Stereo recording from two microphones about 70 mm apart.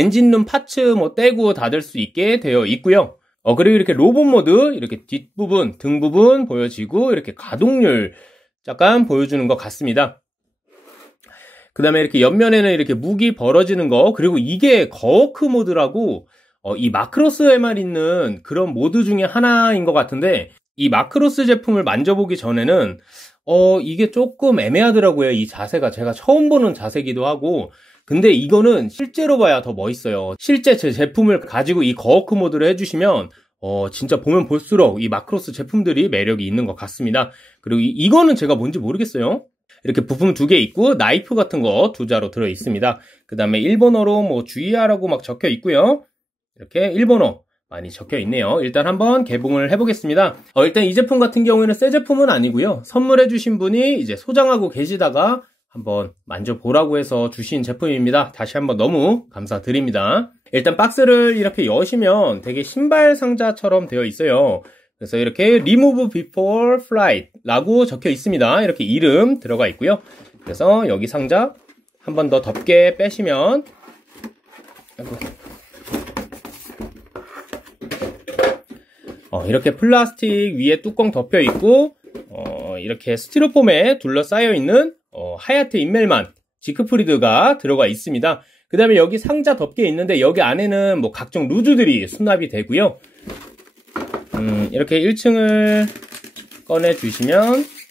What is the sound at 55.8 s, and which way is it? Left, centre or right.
Speech, left.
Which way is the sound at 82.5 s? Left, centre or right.
Left.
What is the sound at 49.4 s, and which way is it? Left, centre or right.
Speech, centre.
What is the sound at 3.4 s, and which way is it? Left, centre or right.
A man's voice, left.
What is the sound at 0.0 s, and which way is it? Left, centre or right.
Speech, centre.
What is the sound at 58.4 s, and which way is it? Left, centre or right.
Speech, centre.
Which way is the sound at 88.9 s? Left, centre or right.
Right.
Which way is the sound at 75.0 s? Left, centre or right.
Centre.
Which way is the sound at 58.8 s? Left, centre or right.
Centre.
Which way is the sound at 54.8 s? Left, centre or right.
Left.